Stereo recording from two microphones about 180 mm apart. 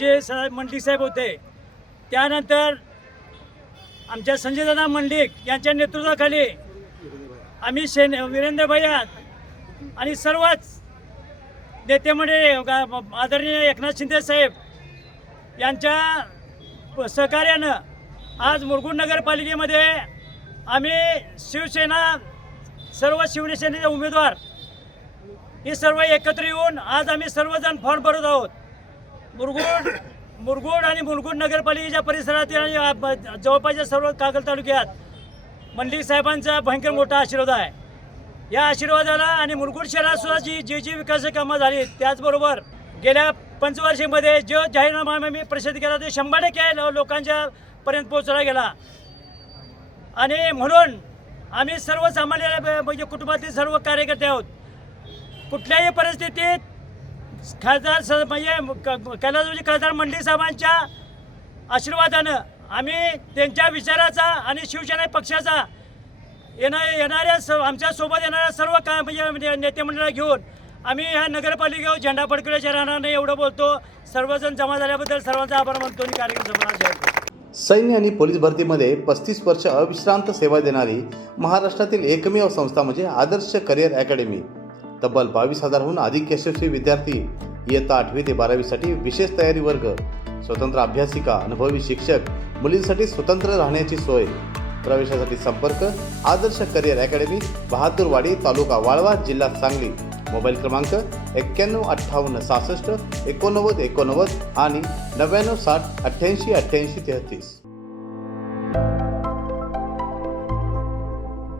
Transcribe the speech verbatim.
ते मंडलिक साहेब होते. त्यानंतर आमच्या संजयदादा मंडलिक यांच्या नेतृत्वाखाली आम्ही शेन वीरेंद्र भैया आणि सर्वच नेते मंडळी आदरणीय एकनाथ शिंदे साहेब यांच्या सहकार्यानं आज मुरगुड नगरपालिकेमध्ये आम्ही शिवसेना सर्व शिवसेनेचे उमेदवार हे सर्व एकत्र येऊन आज आम्ही सर्वजण फॉर्म भरत आहोत. मुरगुड मुरगुड आणि मुरगुड नगरपालिकेच्या परिसरातील आणि जवळपासच्या सर्व कागल तालुक्यात मंडलिक साहेबांचा भयंकर मोठा आशीर्वाद आहे. या आशीर्वादाला आणि मुरगुड शहरात सुद्धा जी जी जी विकास कामं झाली त्याचबरोबर गेल्या पंचवर्षीमध्ये जो जाहीरनामा मी प्रसिद्ध केला ते शंभर टक्के लोकांच्या पर्यंत पोहोचला गेला. आणि म्हणून आम्ही सर्वसामान्य म्हणजे कुटुंबातील सर्व कार्यकर्ते आहोत. कुठल्याही परिस्थितीत खासदार म्हणजे कैलासवासी खासदार मंडलिक साहेबांच्या आशीर्वादानं आम्ही त्यांच्या विचाराचा आणि शिवसेना पक्षाचा येणा येणाऱ्या स आमच्या सोबत येणाऱ्या सर्व का म्हणजे नेते मंडळाला घेऊन आम्ही ह्या नगरपालिकेवर झेंडा फडकवल्याच्या राहणार नाही एवढं बोलतो. सर्वजण जमा झाल्याबद्दल सर्वांचा आभार मानतो आणि कार्यक्रम संपन्न आहे. सैन्य आणि पोलीस भरतीमध्ये पस्तीस वर्ष अविश्रांत सेवा देणारी महाराष्ट्रातील एकमेव संस्था म्हणजे आदर्श करिअर अकॅडमी. तब्बल बावीस हजारहून अधिक यशस्वी विद्यार्थी इयत्ता आठवी ते बारावीसाठी विशेष तयारी वर्ग, स्वतंत्र अभ्यासिका, अनुभवी शिक्षक, मुलींसाठी स्वतंत्र राहण्याची सोय. प्रवेशासाठी संपर्क आदर्श करिअर अकॅडमी, बहादूरवाडी, तालुका वाळवा, जिल्हा सांगली. मोबाईल क्रमांक एक्क्याण्णव अठ्ठावन्न सहासष्ट एकोणनव्वद एकोणनव्वद आणि नव्याण्णव साठ अठ्ठ्याऐंशी अठ्ठ्याऐंशी तेहतीस.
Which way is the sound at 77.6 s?
20° right (ahead or behind).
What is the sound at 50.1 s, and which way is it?
A man's voice, 5° left (ahead or behind).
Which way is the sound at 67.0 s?
Centre (ahead or behind).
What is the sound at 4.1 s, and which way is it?
A man's voice, centre (ahead or behind).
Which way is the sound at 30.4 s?
5° left (ahead or behind).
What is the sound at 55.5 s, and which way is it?
A man's voice, 5° left (ahead or behind).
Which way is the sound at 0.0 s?
5° left (ahead or behind).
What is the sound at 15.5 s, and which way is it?
A man's voice, 5° left (ahead or behind).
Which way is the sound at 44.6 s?
5° left (ahead or behind).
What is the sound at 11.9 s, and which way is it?
A man's voice, centre (ahead or behind).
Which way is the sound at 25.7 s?
Centre (ahead or behind).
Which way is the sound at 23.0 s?
5° left (ahead or behind).